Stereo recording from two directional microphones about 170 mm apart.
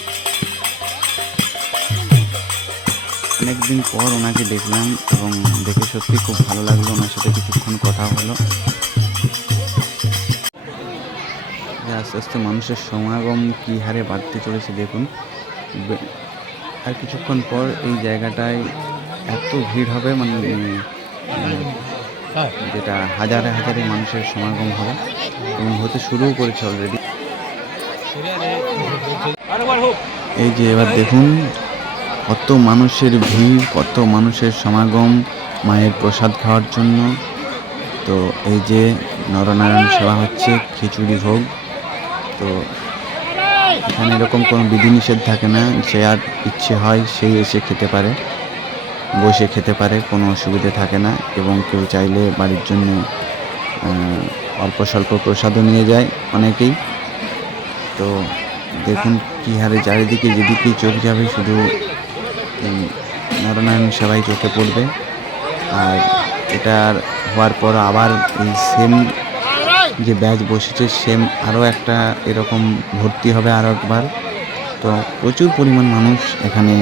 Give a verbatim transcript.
অনেকদিন পর ওনাকে দেখলাম এবং দেখে সত্যি খুব ভালো লাগলো। ওনার সাথে কিছুক্ষণ কথা হলো। আস্তে আস্তে মানুষের সমাগম কী হারে বাড়তে চলেছে দেখুন। আর কিছুক্ষণ পর এই জায়গাটায় এত ভিড় হবে, মানে যেটা হাজারে হাজারে মানুষের সমাগম হবে এবং হতে শুরুও করেছে অলরেডি। এই যে এবার দেখুন কত মানুষের ভিড়, কত মানুষের সমাগম মায়ের প্রসাদ খাওয়ার জন্য। তো এই যে নরনারায়ণ সেবা হচ্ছে, খিচুড়ি ভোগ। তো এখানে এরকম কোনো বিধিনিষেধ থাকে না, যে আর ইচ্ছে হয় সেই এসে খেতে পারে, বসে খেতে পারে, কোনো অসুবিধে থাকে না। এবং কেউ চাইলে বাড়ির জন্য অল্প স্বল্প প্রসাদও নিয়ে যায় অনেকেই। তো দেখুন কী হারে চারিদিকে যেদিকেই চোখ যাবে শুধু নরনারায়ণ সেবাই চোখে পড়বে। আর এটার হওয়ার পর আবার এই সেম যে ব্যাচ বসেছে সেম আরও একটা এরকম ভর্তি হবে আরও একবার। তো প্রচুর পরিমাণ মানুষ এখানে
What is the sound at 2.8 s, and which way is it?
Speech, 40° right (ahead or behind).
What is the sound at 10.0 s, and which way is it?
Music, 50° right (ahead or behind).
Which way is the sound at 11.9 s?
20° right (ahead or behind).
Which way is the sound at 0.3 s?
45° right (ahead or behind).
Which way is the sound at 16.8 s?
10° right (ahead or behind).